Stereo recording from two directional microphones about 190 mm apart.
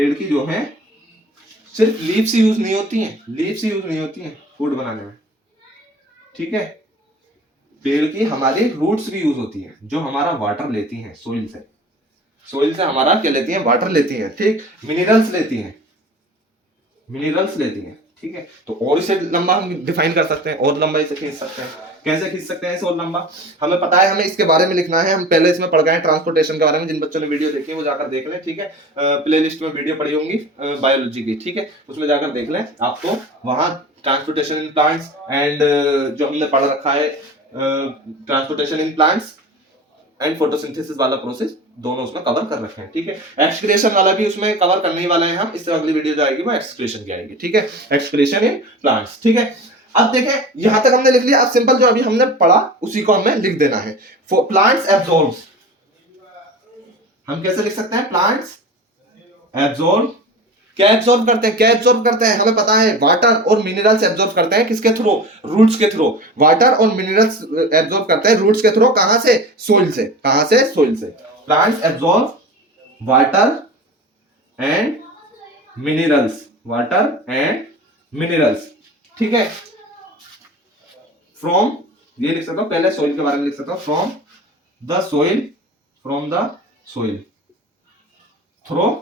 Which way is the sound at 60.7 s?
30° right (ahead or behind).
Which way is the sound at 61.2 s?
55° right (ahead or behind).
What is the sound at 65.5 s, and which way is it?
Speech, 35° right (ahead or behind).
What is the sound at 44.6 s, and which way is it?
A man's voice, 35° right (ahead or behind).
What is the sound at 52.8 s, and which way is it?
Speech, 40° right (ahead or behind).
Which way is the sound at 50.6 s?
45° right (ahead or behind).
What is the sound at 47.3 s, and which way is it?
Speech, 55° right (ahead or behind).